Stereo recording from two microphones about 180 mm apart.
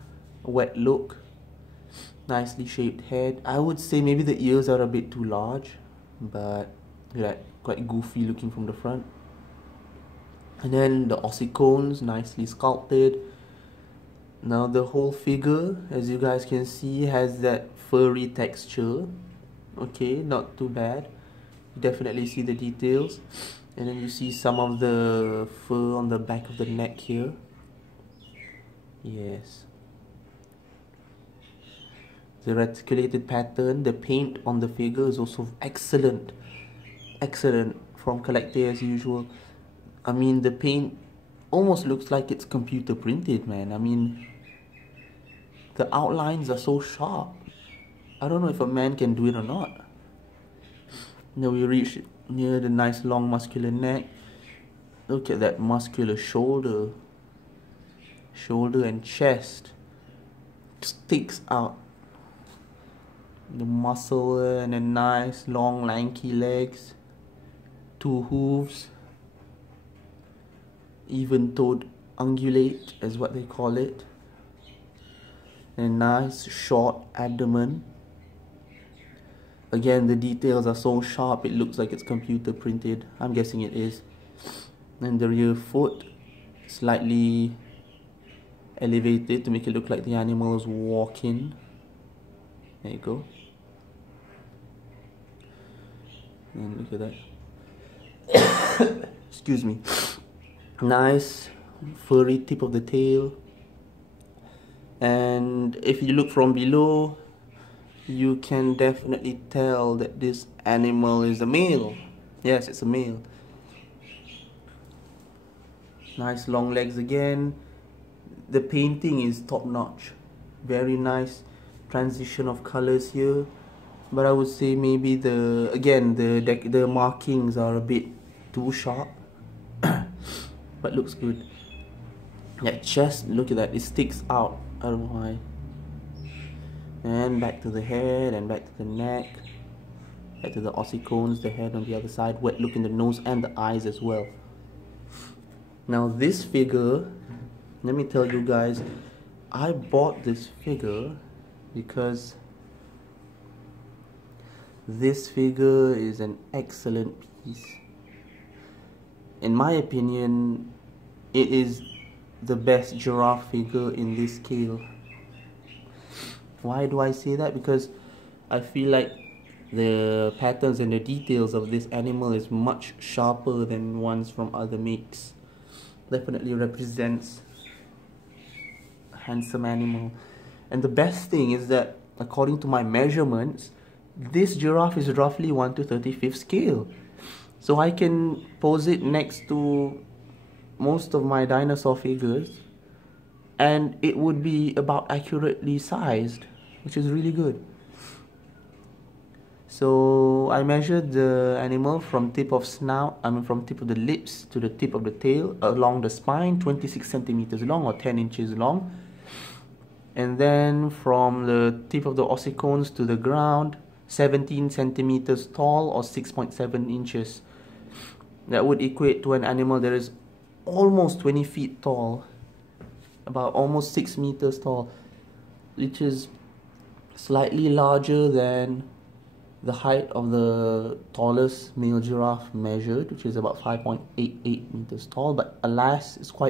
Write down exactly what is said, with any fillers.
a wet look. Nicely shaped head. I would say maybe the ears are a bit too large, but yeah, quite goofy looking from the front. And then the ossicones, nicely sculpted. Now the whole figure, as you guys can see, has that furry texture. Okay, not too bad. You definitely see the details. And then you see some of the fur on the back of the neck here. Yes. The reticulated pattern, the paint on the figure is also excellent. Excellent from Collectae as usual. I mean, the paint almost looks like it's computer printed, man. I mean, the outlines are so sharp. I don't know if a man can do it or not. Now we reach near the nice long muscular neck. Look at that muscular shoulder. Shoulder and chest. Sticks out. The muscle and a nice long lanky legs. Two hooves. Even-toed ungulate is what they call it. A nice short abdomen. Again, the details are so sharp it looks like it's computer printed. I'm guessing it is. And the rear foot slightly elevated to make it look like the animal is walking. There you go. And look at that. Excuse me. Nice furry tip of the tail. And if you look from below, you can definitely tell that this animal is a male. Yes, it's a male. Nice long legs again. The painting is top notch. Very nice transition of colors here. But I would say maybe the, again, the, the markings are a bit too sharp. But looks good. That chest, look at that, it sticks out. I don't know why. And back to the head and back to the neck. Back to the ossicones, the head on the other side. Wet look in the nose and the eyes as well. Now this figure, let me tell you guys, I bought this figure because this figure is an excellent piece. In my opinion, it is the best giraffe figure in this scale. Why do I say that? Because I feel like the patterns and the details of this animal is much sharper than ones from other makes. Definitely represents a handsome animal. And the best thing is that according to my measurements, this giraffe is roughly one to thirty-fifth scale. So I can pose it next to most of my dinosaur figures and it would be about accurately sized, which is really good. So I measured the animal from tip of snout, I mean from tip of the lips to the tip of the tail along the spine, twenty-six centimeters long or ten inches long. And then from the tip of the ossicones to the ground, seventeen centimeters tall or six point seven inches. That would equate to an animal that is almost twenty feet tall, about almost six meters tall, which is slightly larger than the height of the tallest male giraffe measured, which is about five point eight eight meters tall, but alas, it's quite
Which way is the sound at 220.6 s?
20° left (ahead or behind).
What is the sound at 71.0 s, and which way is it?
Speech, 25° left (ahead or behind).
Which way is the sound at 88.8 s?
25° left (ahead or behind).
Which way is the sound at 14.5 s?
30° left (ahead or behind).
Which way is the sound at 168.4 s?
40° right (ahead or behind).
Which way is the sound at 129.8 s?
20° left (ahead or behind).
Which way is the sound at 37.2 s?
20° left (ahead or behind).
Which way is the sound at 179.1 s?
10° left (ahead or behind).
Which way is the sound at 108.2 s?
25° left (ahead or behind).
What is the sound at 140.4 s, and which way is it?
Speech, 20° left (ahead or behind).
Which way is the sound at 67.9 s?
30° left (ahead or behind).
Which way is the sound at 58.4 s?
25° left (ahead or behind).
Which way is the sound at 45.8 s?
25° left (ahead or behind).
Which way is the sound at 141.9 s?
25° left (ahead or behind).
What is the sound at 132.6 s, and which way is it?
Speech, 25° left (ahead or behind).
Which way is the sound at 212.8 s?
5° left (ahead or behind).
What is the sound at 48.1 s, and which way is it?
Speech, 30° left (ahead or behind).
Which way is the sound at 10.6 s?
25° left (ahead or behind).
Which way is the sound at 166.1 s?
Centre (ahead or behind).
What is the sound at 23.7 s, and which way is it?
Speech, 25° left (ahead or behind).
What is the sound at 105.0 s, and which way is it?
Speech, 35° left (ahead or behind).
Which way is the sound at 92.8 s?
25° left (ahead or behind).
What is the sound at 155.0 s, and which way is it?
Speech, 15° right (ahead or behind).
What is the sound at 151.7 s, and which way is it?
Speech, 20° right (ahead or behind).